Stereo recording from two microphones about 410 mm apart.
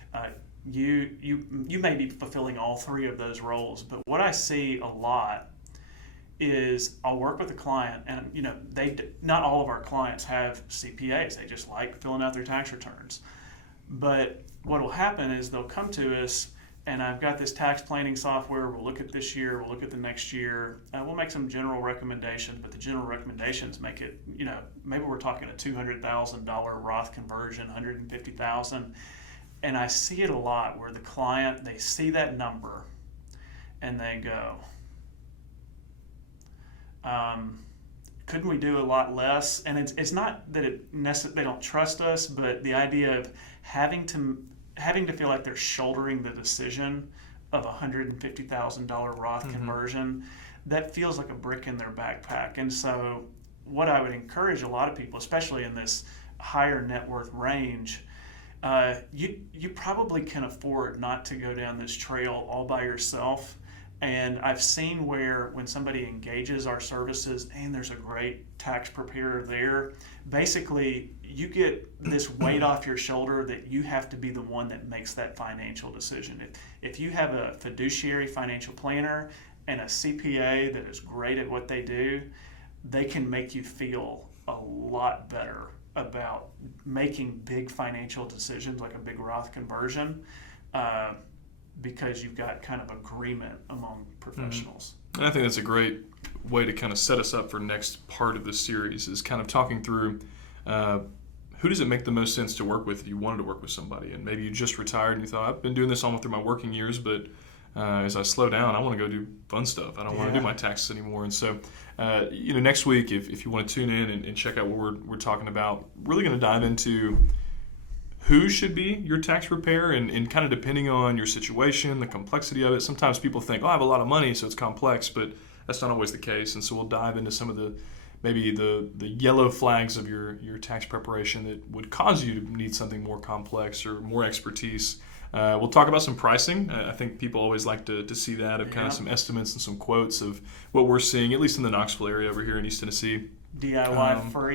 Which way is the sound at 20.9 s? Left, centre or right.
Right.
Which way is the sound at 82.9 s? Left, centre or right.
Right.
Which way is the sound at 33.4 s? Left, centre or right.
Right.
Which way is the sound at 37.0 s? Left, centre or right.
Right.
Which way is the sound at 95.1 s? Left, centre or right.
Left.